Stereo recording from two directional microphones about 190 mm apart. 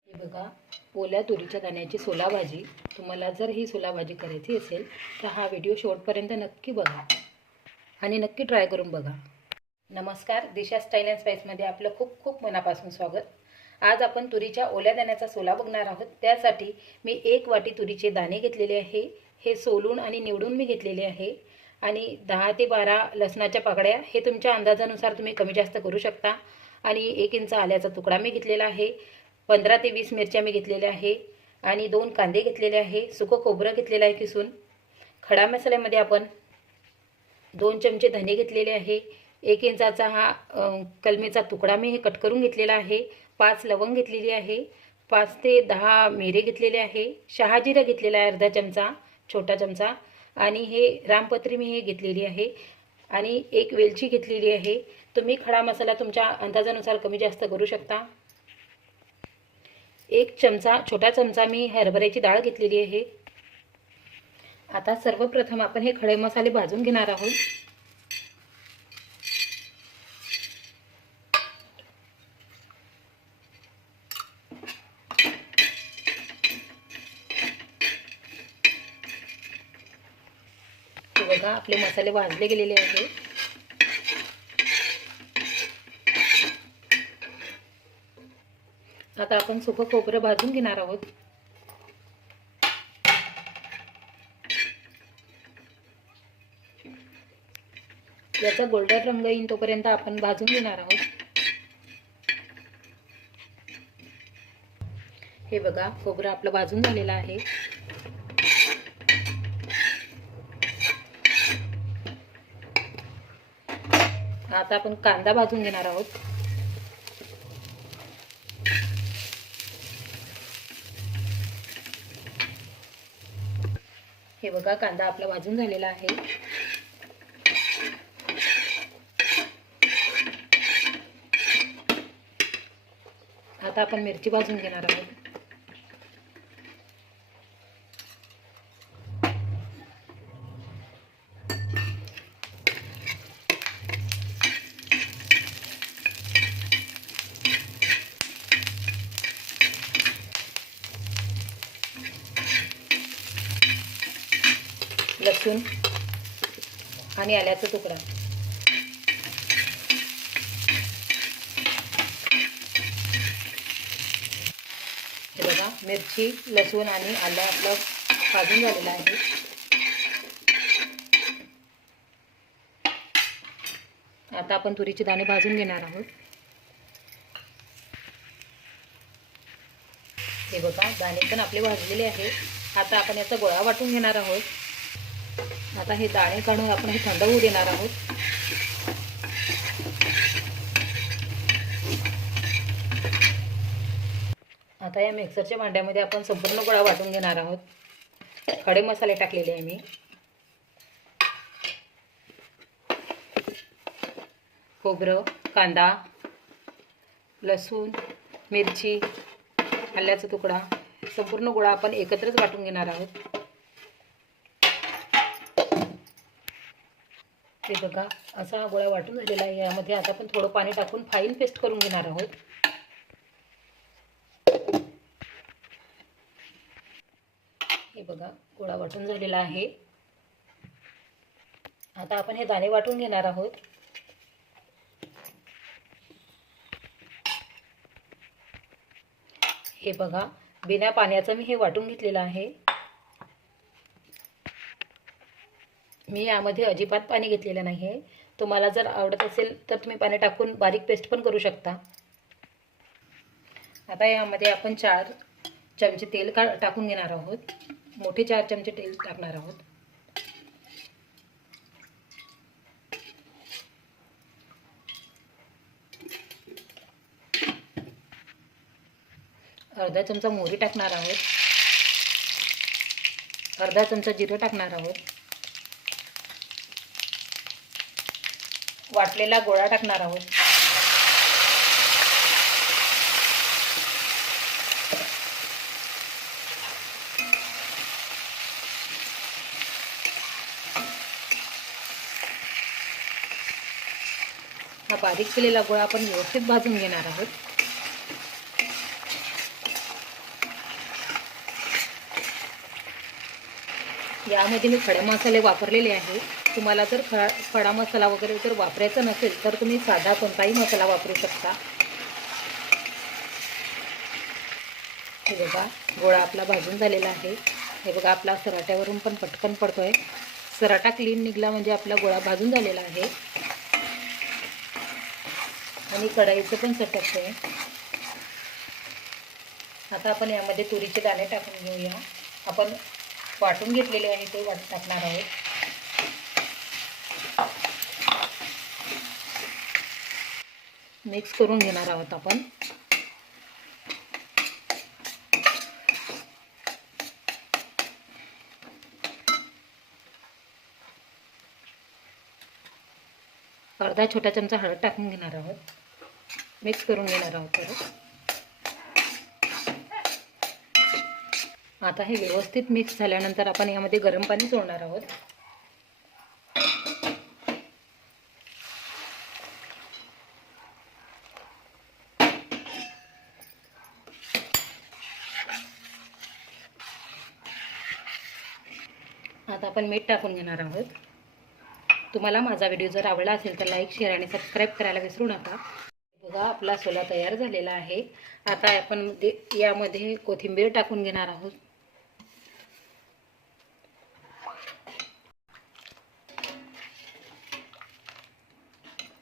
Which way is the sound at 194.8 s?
40° right (ahead or behind).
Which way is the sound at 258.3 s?
50° right (ahead or behind).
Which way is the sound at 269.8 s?
50° right (ahead or behind).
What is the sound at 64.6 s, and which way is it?
A woman's voice, 40° right (ahead or behind).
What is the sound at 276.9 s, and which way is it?
Crumpling, centre (ahead or behind).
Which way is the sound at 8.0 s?
45° right (ahead or behind).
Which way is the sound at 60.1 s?
40° right (ahead or behind).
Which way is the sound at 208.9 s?
50° right (ahead or behind).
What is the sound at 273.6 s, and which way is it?
Speech, 55° right (ahead or behind).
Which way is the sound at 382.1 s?
50° right (ahead or behind).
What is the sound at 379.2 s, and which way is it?
Speech, 40° right (ahead or behind).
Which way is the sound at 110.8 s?
Centre (ahead or behind).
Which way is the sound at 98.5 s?
40° right (ahead or behind).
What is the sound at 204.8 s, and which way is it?
Speech, 45° right (ahead or behind).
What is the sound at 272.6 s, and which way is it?
Rattle, centre (ahead or behind).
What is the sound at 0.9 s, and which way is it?
A woman's voice, 30° right (ahead or behind).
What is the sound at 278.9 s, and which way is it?
Speech, 35° right (ahead or behind).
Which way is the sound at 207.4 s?
45° right (ahead or behind).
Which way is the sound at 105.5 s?
50° right (ahead or behind).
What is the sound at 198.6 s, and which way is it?
Speech, 40° right (ahead or behind).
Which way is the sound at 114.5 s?
50° right (ahead or behind).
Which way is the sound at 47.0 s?
45° right (ahead or behind).